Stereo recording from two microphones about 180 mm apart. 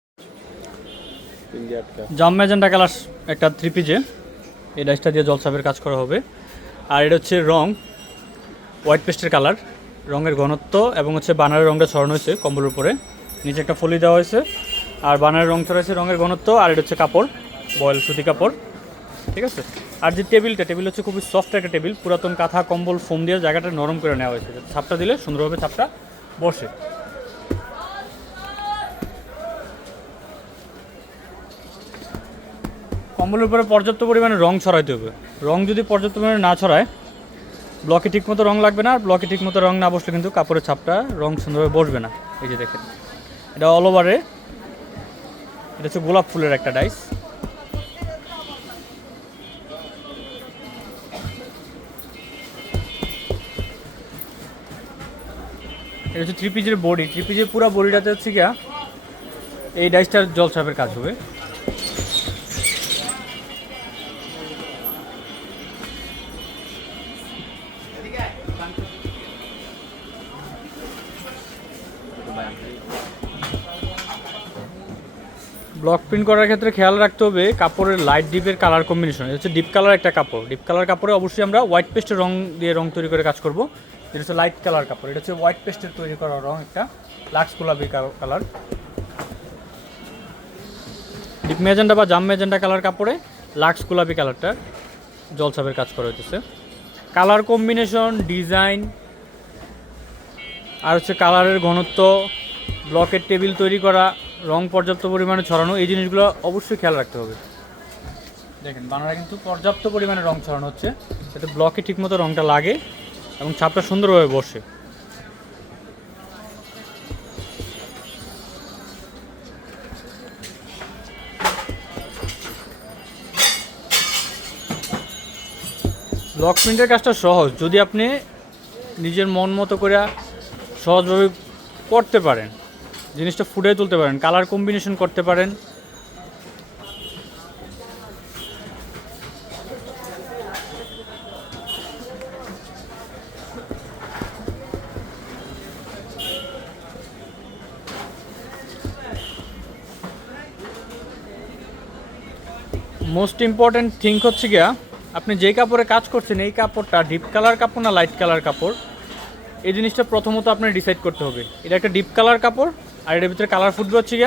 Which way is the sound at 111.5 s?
5° left (ahead or behind).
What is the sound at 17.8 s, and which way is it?
Speech, centre (ahead or behind).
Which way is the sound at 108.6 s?
25° left (ahead or behind).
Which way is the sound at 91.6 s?
Centre (ahead or behind).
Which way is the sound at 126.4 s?
10° left (ahead or behind).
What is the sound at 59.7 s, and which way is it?
Speech, 15° left (ahead or behind).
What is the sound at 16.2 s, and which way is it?
Speech, 5° left (ahead or behind).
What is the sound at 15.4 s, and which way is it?
Speech, 5° left (ahead or behind).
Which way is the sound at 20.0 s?
5° left (ahead or behind).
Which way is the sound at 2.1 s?
5° left (ahead or behind).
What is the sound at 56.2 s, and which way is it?
Speech, 5° left (ahead or behind).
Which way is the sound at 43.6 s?
Centre (ahead or behind).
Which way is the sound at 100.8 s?
5° left (ahead or behind).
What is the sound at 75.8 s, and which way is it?
Speech, 10° left (ahead or behind).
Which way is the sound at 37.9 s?
5° right (ahead or behind).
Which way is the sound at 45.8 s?
Centre (ahead or behind).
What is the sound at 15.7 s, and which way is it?
Speech, 20° left (ahead or behind).